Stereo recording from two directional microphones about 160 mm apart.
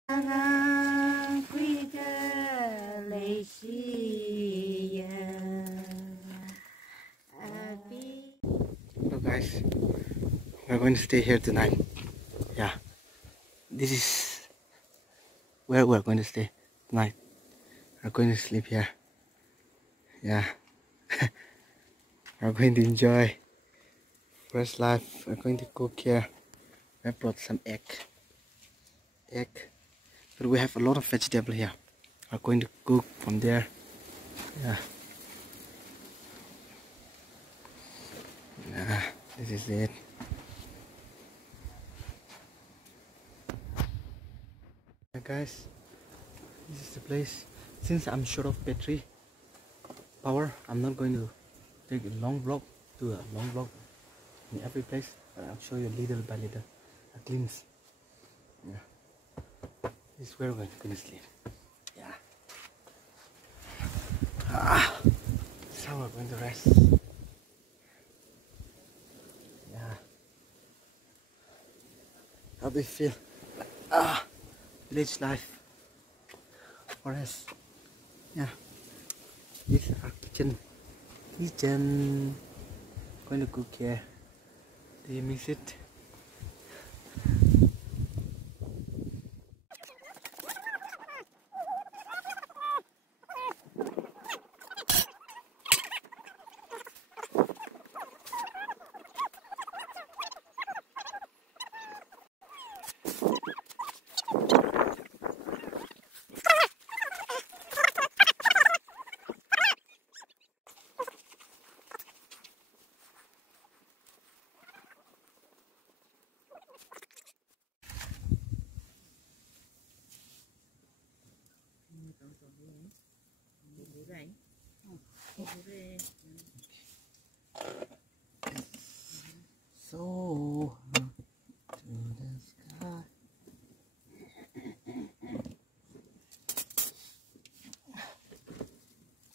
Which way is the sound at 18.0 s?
5° left (ahead or behind).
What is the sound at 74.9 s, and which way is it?
Speech, 5° left (ahead or behind).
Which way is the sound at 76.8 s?
5° left (ahead or behind).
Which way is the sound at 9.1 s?
Centre (ahead or behind).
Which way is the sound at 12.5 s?
5° right (ahead or behind).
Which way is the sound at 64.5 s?
Centre (ahead or behind).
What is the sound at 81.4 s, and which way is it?
Speech, 20° right (ahead or behind).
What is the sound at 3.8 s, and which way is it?
Music, 60° left (ahead or behind).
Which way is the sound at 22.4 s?
10° right (ahead or behind).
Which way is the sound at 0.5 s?
25° left (ahead or behind).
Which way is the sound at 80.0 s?
10° right (ahead or behind).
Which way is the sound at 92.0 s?
10° right (ahead or behind).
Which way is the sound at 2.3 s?
35° left (ahead or behind).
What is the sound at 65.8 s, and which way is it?
Speech, centre (ahead or behind).